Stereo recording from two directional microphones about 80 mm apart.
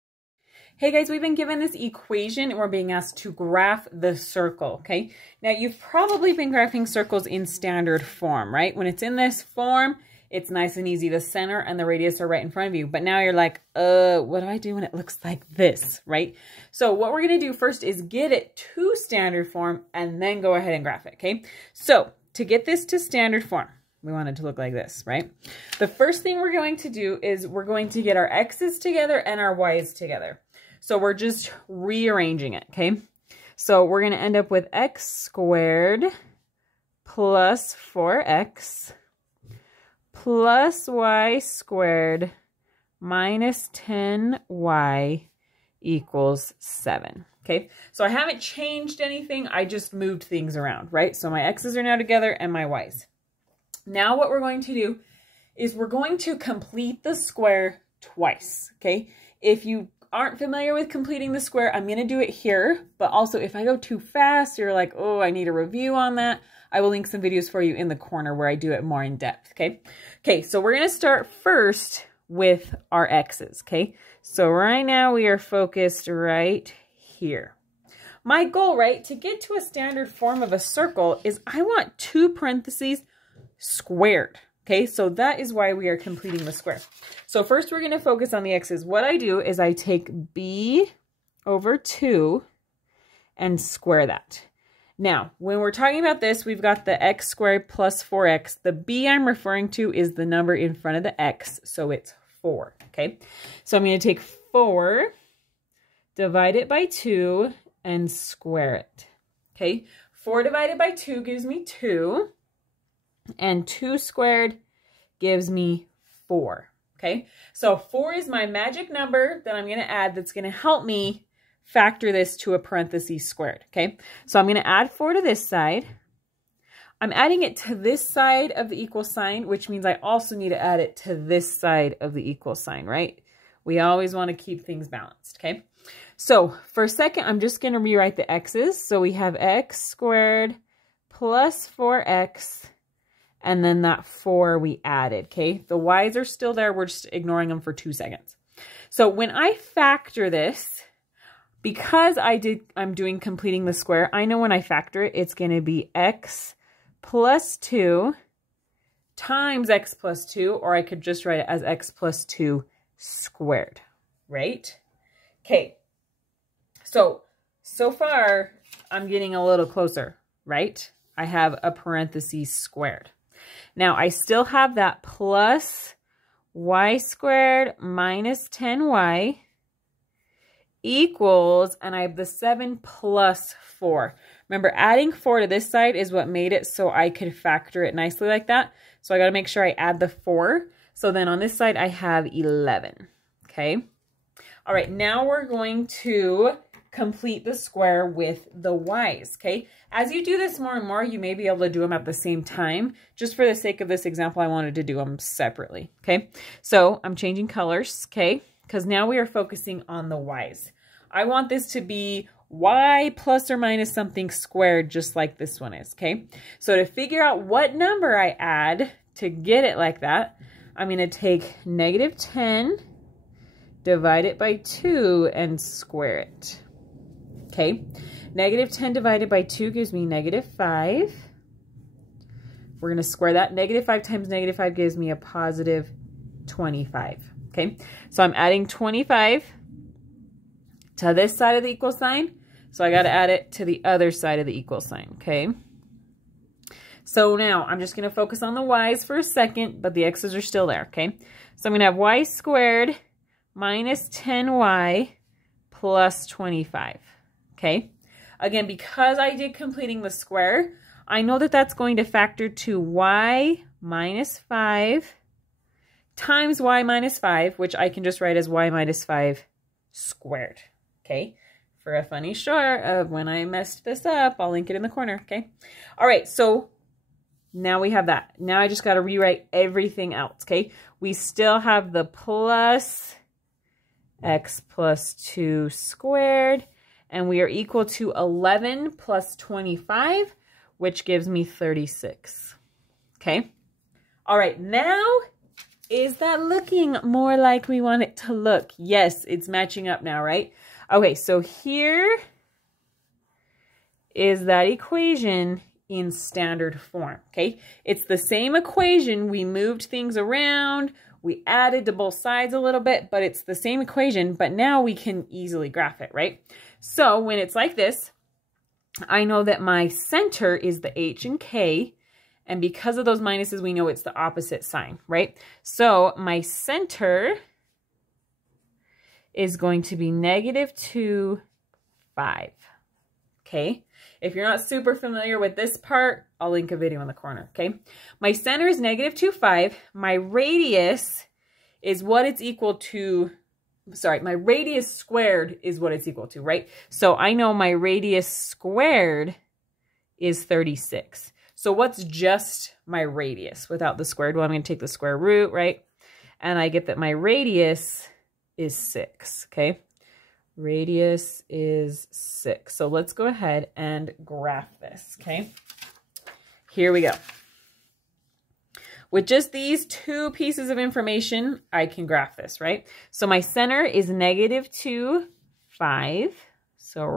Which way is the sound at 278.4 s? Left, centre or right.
Left.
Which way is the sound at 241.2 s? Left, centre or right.
Left.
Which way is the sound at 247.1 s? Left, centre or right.
Left.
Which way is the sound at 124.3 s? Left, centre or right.
Left.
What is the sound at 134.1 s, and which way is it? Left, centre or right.
Speech, left.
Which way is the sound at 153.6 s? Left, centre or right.
Left.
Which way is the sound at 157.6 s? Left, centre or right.
Left.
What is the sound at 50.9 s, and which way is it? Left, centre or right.
Speech, left.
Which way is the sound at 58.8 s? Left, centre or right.
Left.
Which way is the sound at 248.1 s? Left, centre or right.
Left.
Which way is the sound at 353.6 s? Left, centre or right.
Centre.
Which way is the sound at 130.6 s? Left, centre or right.
Right.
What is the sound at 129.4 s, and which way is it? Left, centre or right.
Speech, left.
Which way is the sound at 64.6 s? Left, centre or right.
Centre.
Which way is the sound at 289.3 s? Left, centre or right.
Right.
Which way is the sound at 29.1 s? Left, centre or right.
Right.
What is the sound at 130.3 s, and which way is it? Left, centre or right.
Speech, right.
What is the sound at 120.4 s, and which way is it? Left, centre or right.
Speech, left.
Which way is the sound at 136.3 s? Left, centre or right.
Left.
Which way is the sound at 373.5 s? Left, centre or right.
Centre.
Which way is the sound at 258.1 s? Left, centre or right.
Left.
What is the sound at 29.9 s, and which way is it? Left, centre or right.
Speech, right.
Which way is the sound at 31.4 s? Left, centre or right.
Left.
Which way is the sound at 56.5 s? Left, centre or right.
Centre.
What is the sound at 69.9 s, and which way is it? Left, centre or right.
Speech, right.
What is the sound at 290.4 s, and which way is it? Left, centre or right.
Speech, right.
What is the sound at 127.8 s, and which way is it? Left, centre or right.
Speech, left.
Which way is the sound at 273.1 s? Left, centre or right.
Left.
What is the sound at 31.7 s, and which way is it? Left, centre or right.
Speech, centre.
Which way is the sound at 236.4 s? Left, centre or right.
Left.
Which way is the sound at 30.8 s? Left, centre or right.
Centre.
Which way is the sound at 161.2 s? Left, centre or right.
Centre.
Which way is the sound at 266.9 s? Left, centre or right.
Centre.